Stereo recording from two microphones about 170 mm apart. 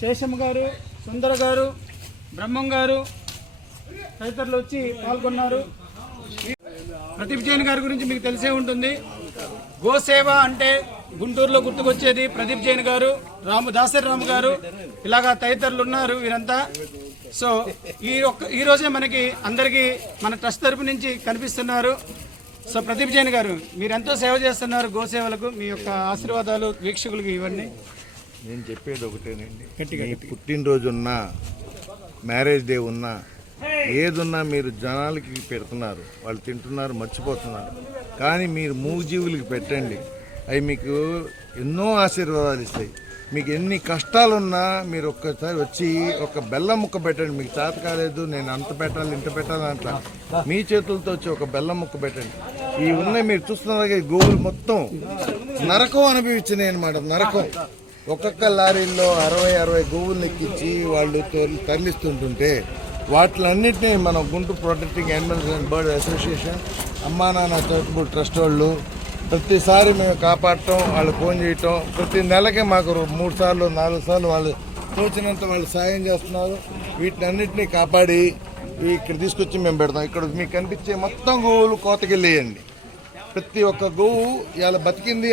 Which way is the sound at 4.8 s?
40° left (ahead or behind).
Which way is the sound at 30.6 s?
15° right (ahead or behind).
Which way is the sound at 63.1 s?
50° right (ahead or behind).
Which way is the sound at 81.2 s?
15° right (ahead or behind).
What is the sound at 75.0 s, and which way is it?
Speech, 65° right (ahead or behind).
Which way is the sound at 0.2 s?
40° left (ahead or behind).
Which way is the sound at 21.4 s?
20° right (ahead or behind).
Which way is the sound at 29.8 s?
55° right (ahead or behind).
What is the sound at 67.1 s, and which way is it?
Speech, 40° right (ahead or behind).